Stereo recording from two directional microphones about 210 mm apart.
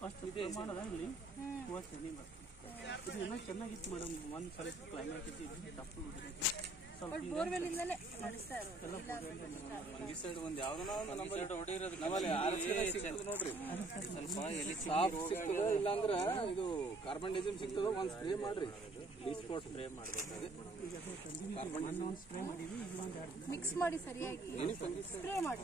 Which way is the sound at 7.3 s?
5° left (ahead or behind).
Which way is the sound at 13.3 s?
10° left (ahead or behind).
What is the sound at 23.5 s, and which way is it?
A woman's voice, 10° left (ahead or behind).